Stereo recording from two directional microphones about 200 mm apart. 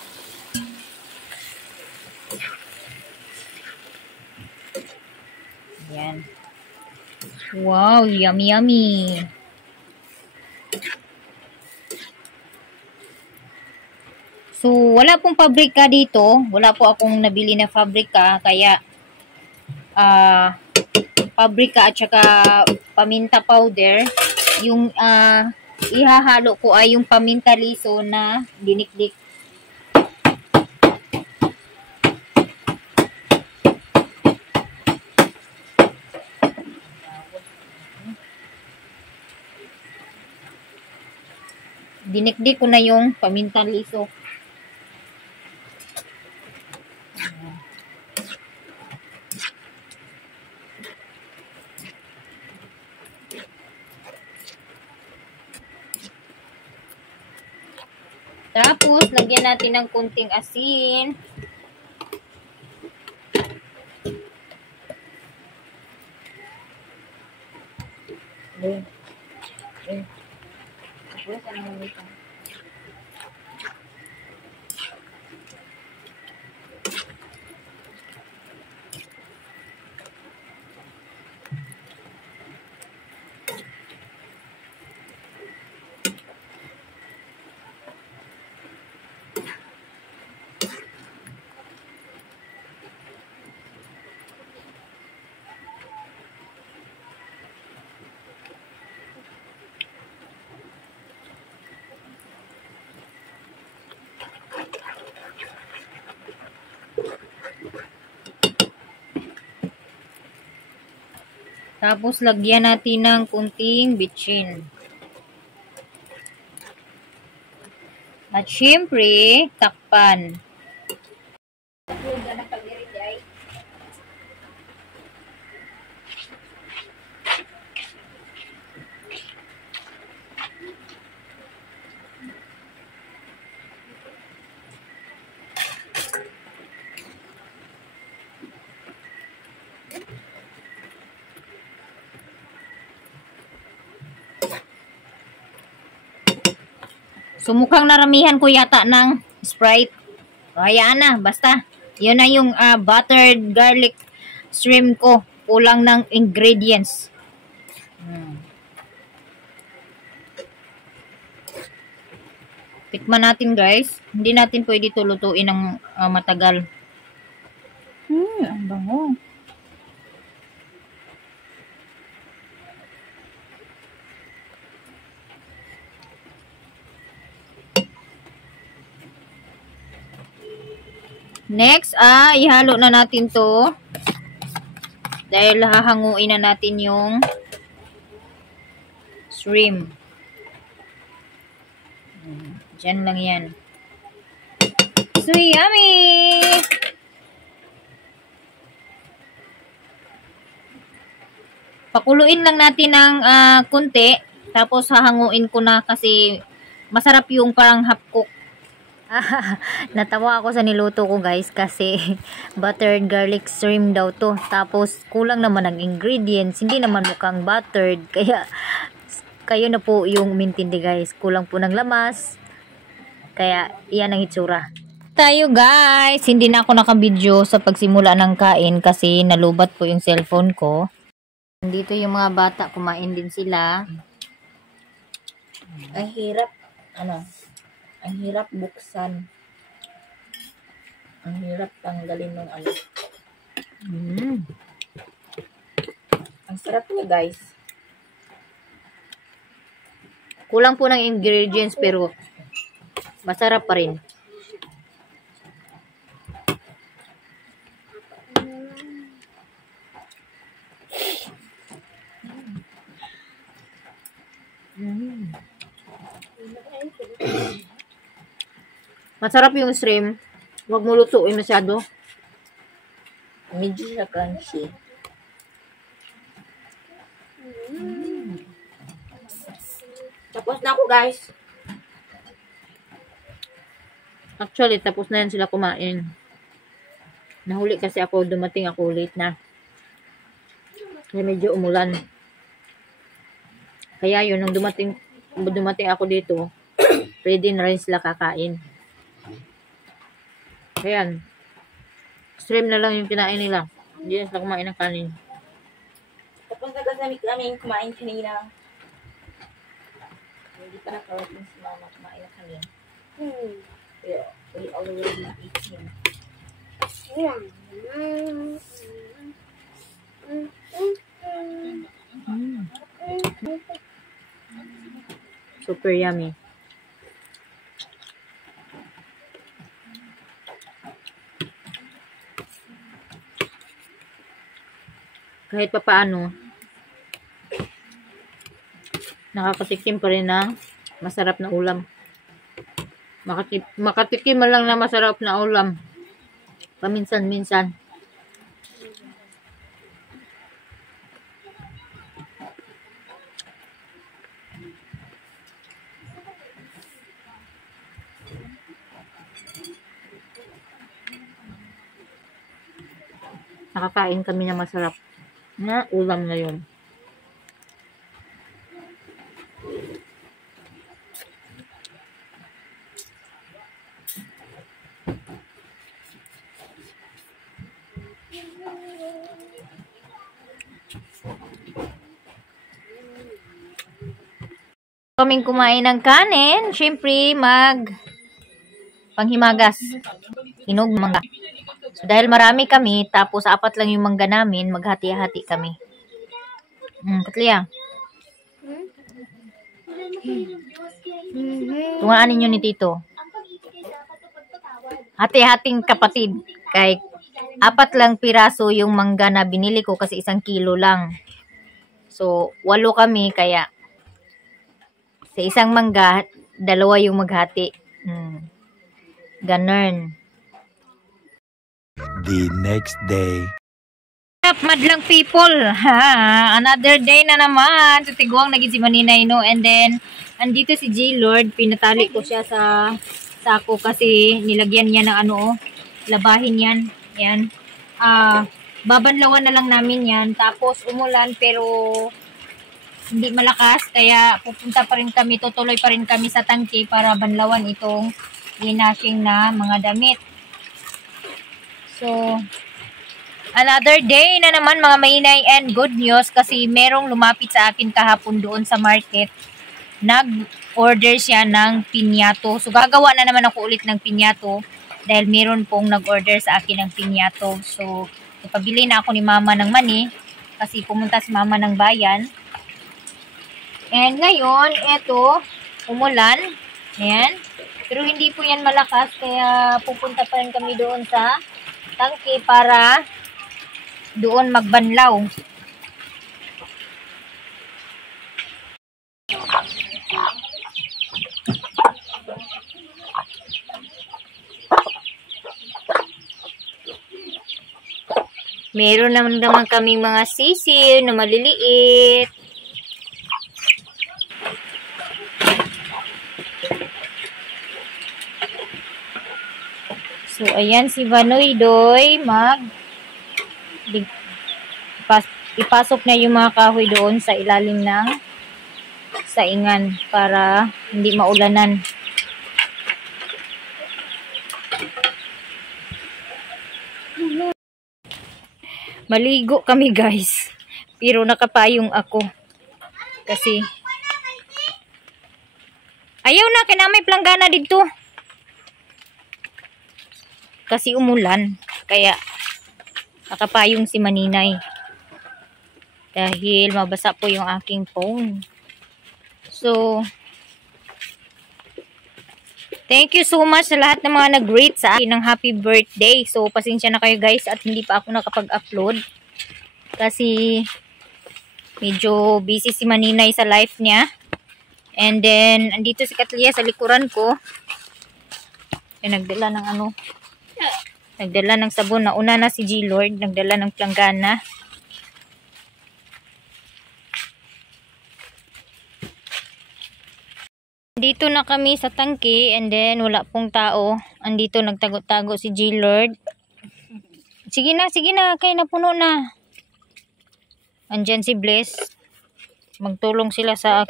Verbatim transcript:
Yan. Wow, yummy yummy. So, wala pong pabrika dito. Wala po akong nabili na pabrika. Kaya, ah, uh, pabrika at saka paminta powder. Yung, ah, uh, ihahalo ko ay yung paminta liso na dinikdik. Dinikdik ko na yung paminta liso. Tapos, lagyan natin ng kunting asin. Eh. Eh. Tapos, ano naman ito? Tapos, lagyan natin ng kunting bitchin. At syempre, takpan. So, mukhang naramihan ko yata ng Sprite. Kaya na, basta. Yun na yung uh, buttered garlic shrimp ko. Kulang ng ingredients. Hmm. Tikman natin, guys. Hindi natin pwede ito lutuin ng uh, matagal. Hmm, ang bango. Next, ah, ihalo na natin to. Dahil hahanguin na natin yung shrimp. Diyan lang yan. So, yummy! Pakuluin lang natin ng uh, kunti. Tapos, hahanguin ko na kasi masarap yung parang half cook. Natawa ako sa niluto ko guys kasi buttered garlic shrimp daw to. Tapos kulang naman ang ingredients, hindi naman mukhang buttered. Kaya kayo na po yung umintindi guys. Kulang po ng lamas. Kaya iyan ang itsura. Tayo guys, hindi na ako nakabidyo sa pagsimula ng kain kasi nalubat po yung cellphone ko. Dito yung mga bata, kumain din sila. Ang hirap ano? Ang hirap buksan. Ang hirap tanggalin ng ano. Mm. Ang sarap niya guys. Kulang po ng ingredients pero masarap pa rin. Mm. Masarap yung shrimp. Huwag mo lutuin masyado. Medyo siya crunchy. Mm. Tapos na ako guys. Actually, tapos na yan sila kumain. Nahuli kasi ako, dumating ako late na. Kaya medyo umulan. Kaya yun, nung dumating, dumating ako dito, ready na rin sila kakain. Ayan. Shrimp na lang yung kinain nila. Hindi na sila kumain ng kanin. Tapos nagkasami kami kumain kanina. Hindi pa nakarating si mama. Kumain na kami. Hmm. Pero we already eating. Yeah. Mm. Mm. Mm. Super yummy. Kahit pa paano, nakakatikim pa rin na masarap na ulam. Makatip, makatikim man lang na masarap na ulam. Paminsan-minsan. Nakakain kami na masarap na ulam ngayon. Kaming kumain ng kanin, syempre mag panghimagas. Hinog mangga. So, dahil marami kami, tapos apat lang yung mangga namin, maghati-hati kami. Hmm, Katlia. Tungaan ninyo ni Tito. Hati-hating kapatid. Kay apat lang piraso yung mangga na binili ko kasi isang kilo lang. So, walo kami, kaya sa isang mangga, dalawa yung maghati. Hmm. Ganun. The next day. Madlang people. Ha, another day na naman. So, tiguang naging si Maninay, no? And then, andito si J-Lord. Pinatali ko siya sa sako kasi nilagyan niya ng ano, labahin yan. Yan. Ah, uh, babanlawan na lang namin yan. Tapos, umulan pero hindi malakas. Kaya, pupunta pa rin kami, tutuloy pa rin kami sa tangke para banlawan itong linashing na mga damit. So, another day na naman mga mainay and good news kasi merong lumapit sa akin kahapon doon sa market. Nag-order siya ng pinyato. So, gagawa na naman ako ulit ng pinyato dahil meron pong nag-order sa akin ng pinyato. So, ipabili na ako ni mama ng mani kasi pumunta si mama ng bayan. And ngayon, eto, umulan. Ayan. Pero hindi po yan malakas kaya pupunta pa rin kami doon sa tangke para doon magbanlaw. Meron naman naman kaming mga sisiw na maliliit. So, ayan si Vanoy Doy mag ipas, ipasok na yung mga kahoy doon sa ilalim ng saingan para hindi maulanan. Maligo kami guys. Pero nakapayong ako. Kasi ayaw na, kinamay planggana dito. Kasi umulan, kaya nakapayong si Maninay. Dahil mabasa po yung aking phone. So, thank you so much sa lahat ng mga nag-greet sa akin ng happy birthday. So, pasensya na kayo guys at hindi pa ako nakapag-upload. Kasi, medyo busy si Maninay sa life niya. And then, andito si Katlia sa likuran ko. Yung nagdala ng ano, nagdala ng sabon. Nauna na si J-Lord. Nagdala ng planggana. Dito na kami sa tangke. And then wala pong tao. Andito nagtago-tago si J-Lord. Sige na, sige na. Kaya napuno na. Andyan si Bless. Magtulong sila sa akin.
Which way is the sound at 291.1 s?
10° left (ahead or behind).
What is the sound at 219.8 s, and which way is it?
Speech, 30° right (ahead or behind).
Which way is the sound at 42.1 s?
40° left (ahead or behind).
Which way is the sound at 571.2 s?
5° left (ahead or behind).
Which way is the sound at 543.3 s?
Centre (ahead or behind).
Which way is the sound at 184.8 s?
25° left (ahead or behind).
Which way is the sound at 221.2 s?
5° right (ahead or behind).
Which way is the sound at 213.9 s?
5° right (ahead or behind).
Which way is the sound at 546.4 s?
Centre (ahead or behind).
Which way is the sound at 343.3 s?
10° left (ahead or behind).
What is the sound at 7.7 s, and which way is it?
Speech, 50° left (ahead or behind).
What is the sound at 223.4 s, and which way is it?
Speech, 5° right (ahead or behind).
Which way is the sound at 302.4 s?
10° left (ahead or behind).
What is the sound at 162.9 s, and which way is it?
Speech, 35° left (ahead or behind).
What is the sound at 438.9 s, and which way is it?
Speech, 25° right (ahead or behind).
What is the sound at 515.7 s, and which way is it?
Speech, 10° right (ahead or behind).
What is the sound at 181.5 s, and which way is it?
A woman's voice, 25° left (ahead or behind).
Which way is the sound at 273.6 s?
20° right (ahead or behind).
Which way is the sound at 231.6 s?
20° left (ahead or behind).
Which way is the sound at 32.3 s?
Centre (ahead or behind).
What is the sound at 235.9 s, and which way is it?
A woman's voice, 20° right (ahead or behind).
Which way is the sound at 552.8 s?
Centre (ahead or behind).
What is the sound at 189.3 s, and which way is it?
Speech, 35° left (ahead or behind).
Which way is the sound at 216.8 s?
5° right (ahead or behind).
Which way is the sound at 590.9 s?
15° left (ahead or behind).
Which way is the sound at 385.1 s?
5° right (ahead or behind).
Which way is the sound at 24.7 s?
35° left (ahead or behind).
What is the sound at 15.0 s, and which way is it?
Speech, 45° left (ahead or behind).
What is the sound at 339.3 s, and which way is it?
Speech, 10° left (ahead or behind).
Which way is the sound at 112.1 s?
35° left (ahead or behind).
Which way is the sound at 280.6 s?
10° left (ahead or behind).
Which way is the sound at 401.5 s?
35° left (ahead or behind).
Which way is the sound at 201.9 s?
25° left (ahead or behind).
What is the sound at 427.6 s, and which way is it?
A woman's voice, centre (ahead or behind).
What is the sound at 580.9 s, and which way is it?
Speech, 15° left (ahead or behind).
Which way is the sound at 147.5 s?
30° left (ahead or behind).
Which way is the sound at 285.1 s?
10° left (ahead or behind).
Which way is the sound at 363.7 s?
10° left (ahead or behind).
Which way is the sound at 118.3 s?
45° left (ahead or behind).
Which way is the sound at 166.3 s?
35° left (ahead or behind).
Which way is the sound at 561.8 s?
Centre (ahead or behind).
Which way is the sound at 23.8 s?
50° left (ahead or behind).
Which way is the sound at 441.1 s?
20° right (ahead or behind).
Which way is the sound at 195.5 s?
40° left (ahead or behind).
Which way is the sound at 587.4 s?
15° left (ahead or behind).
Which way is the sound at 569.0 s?
5° right (ahead or behind).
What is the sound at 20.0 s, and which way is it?
Speech, 40° left (ahead or behind).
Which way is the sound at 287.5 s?
5° left (ahead or behind).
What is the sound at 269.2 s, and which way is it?
Speech, 15° left (ahead or behind).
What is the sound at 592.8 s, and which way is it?
Speech, 5° left (ahead or behind).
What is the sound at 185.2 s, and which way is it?
Speech, 25° left (ahead or behind).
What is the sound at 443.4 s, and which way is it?
Speech, 25° right (ahead or behind).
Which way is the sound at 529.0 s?
5° right (ahead or behind).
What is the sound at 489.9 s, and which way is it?
Chicken, 25° left (ahead or behind).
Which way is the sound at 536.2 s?
Centre (ahead or behind).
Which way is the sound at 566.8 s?
5° right (ahead or behind).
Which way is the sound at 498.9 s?
10° right (ahead or behind).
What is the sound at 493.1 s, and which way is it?
Chicken, centre (ahead or behind).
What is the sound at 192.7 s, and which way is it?
Speech, 35° left (ahead or behind).